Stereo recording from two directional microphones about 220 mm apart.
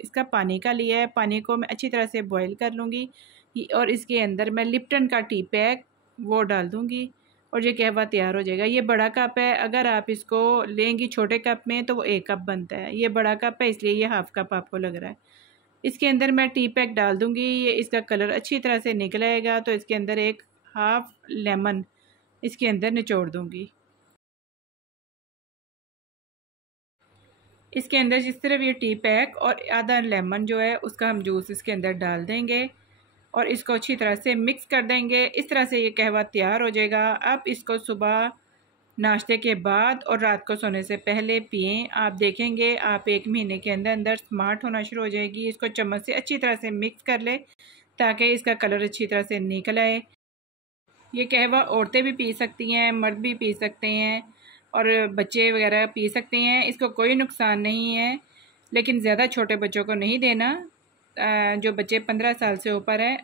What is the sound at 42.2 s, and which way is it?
Speech, 55° right (ahead or behind).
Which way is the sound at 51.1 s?
50° right (ahead or behind).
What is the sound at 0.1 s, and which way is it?
A woman's voice, 55° right (ahead or behind).